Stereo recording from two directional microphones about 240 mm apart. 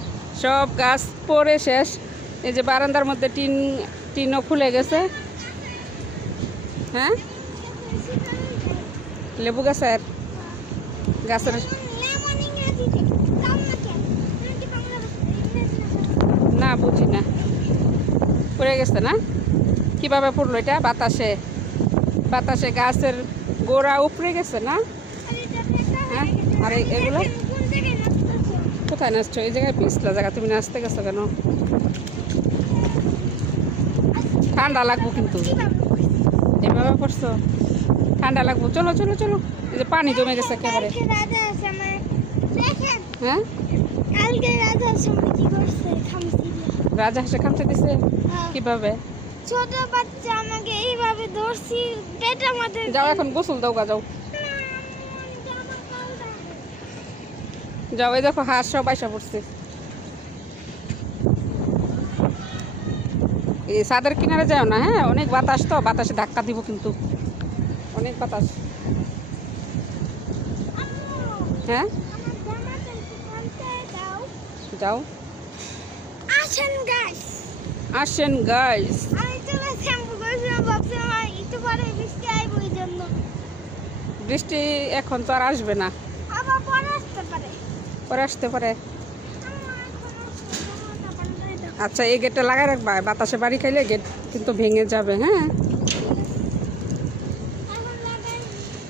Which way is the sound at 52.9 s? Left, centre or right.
Centre.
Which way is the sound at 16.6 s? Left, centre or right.
Centre.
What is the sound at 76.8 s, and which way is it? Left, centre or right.
Speech, right.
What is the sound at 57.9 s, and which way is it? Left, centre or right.
Child singing, centre.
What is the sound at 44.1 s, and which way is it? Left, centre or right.
Speech, centre.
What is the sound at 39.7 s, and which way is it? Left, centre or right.
Speech, centre.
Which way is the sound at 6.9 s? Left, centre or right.
Centre.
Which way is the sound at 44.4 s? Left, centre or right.
Centre.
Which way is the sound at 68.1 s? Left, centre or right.
Centre.